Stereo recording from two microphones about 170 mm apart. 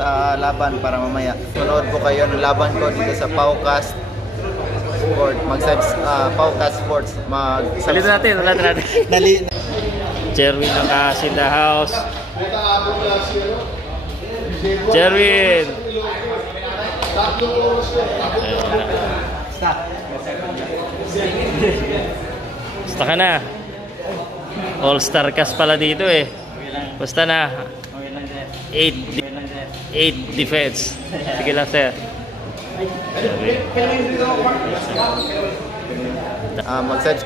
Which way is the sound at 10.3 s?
15° left (ahead or behind).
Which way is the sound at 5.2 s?
5° right (ahead or behind).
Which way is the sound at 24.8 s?
5° right (ahead or behind).